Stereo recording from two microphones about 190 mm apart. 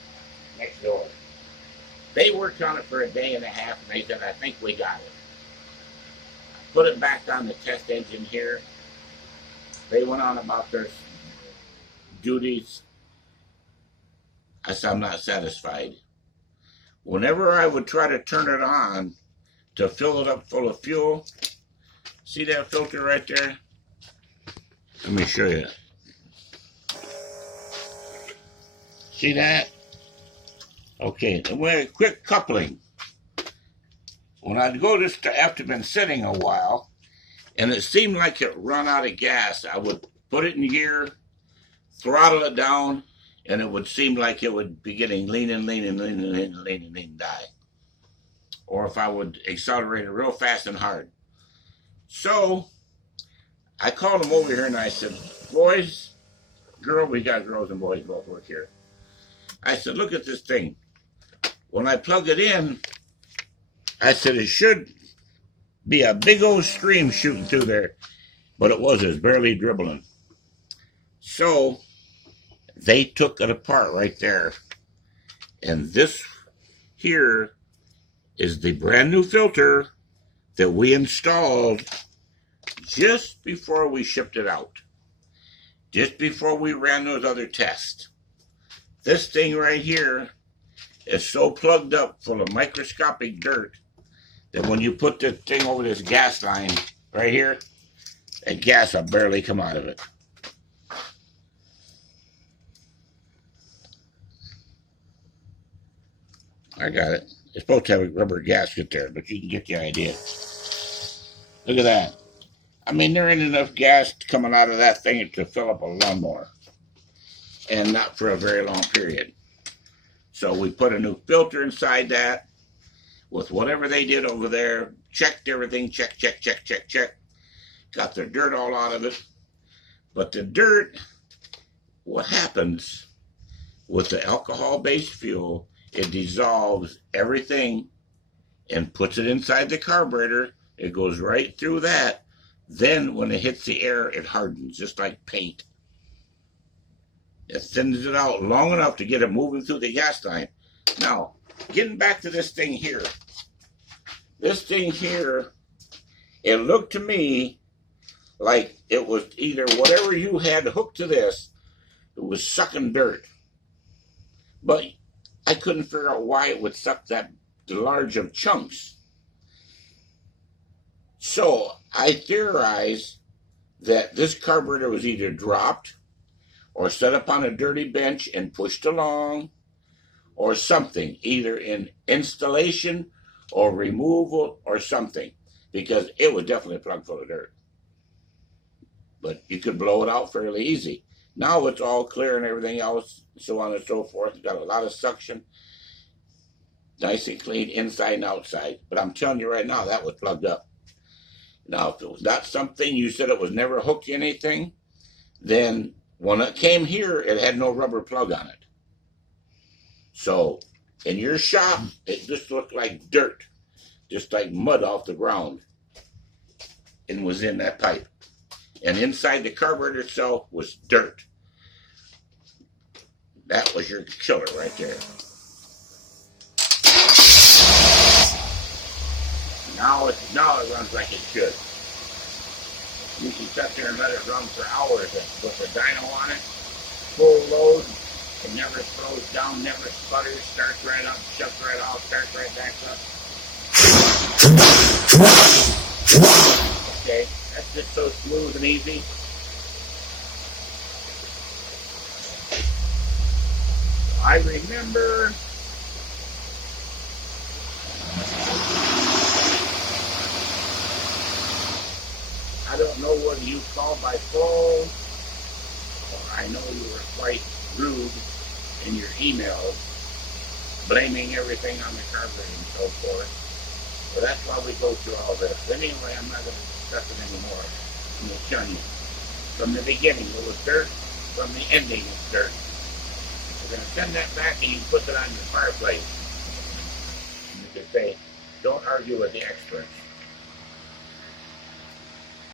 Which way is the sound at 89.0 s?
65° left (ahead or behind).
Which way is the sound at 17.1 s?
60° left (ahead or behind).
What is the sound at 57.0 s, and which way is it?
A man's voice, 60° left (ahead or behind).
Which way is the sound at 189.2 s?
30° left (ahead or behind).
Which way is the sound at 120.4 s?
70° left (ahead or behind).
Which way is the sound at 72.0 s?
20° left (ahead or behind).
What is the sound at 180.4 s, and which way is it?
Speech, 25° left (ahead or behind).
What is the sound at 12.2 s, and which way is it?
Speech, 65° left (ahead or behind).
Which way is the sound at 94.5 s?
45° left (ahead or behind).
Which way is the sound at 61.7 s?
65° left (ahead or behind).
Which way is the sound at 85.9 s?
65° left (ahead or behind).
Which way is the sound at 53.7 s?
65° left (ahead or behind).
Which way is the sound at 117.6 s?
35° left (ahead or behind).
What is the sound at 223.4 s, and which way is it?
Speech, 60° left (ahead or behind).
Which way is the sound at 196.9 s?
25° left (ahead or behind).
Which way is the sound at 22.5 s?
65° left (ahead or behind).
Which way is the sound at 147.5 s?
60° left (ahead or behind).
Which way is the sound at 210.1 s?
25° left (ahead or behind).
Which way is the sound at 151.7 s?
50° left (ahead or behind).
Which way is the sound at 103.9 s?
65° left (ahead or behind).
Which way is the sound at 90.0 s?
60° left (ahead or behind).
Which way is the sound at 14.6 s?
65° left (ahead or behind).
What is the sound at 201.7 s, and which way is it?
Speech, 25° left (ahead or behind).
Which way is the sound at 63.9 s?
55° left (ahead or behind).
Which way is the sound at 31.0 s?
45° left (ahead or behind).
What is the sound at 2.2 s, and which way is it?
Speech, 70° left (ahead or behind).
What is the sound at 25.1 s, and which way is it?
Speech, 65° left (ahead or behind).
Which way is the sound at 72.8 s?
45° left (ahead or behind).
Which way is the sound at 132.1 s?
65° left (ahead or behind).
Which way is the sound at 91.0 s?
60° left (ahead or behind).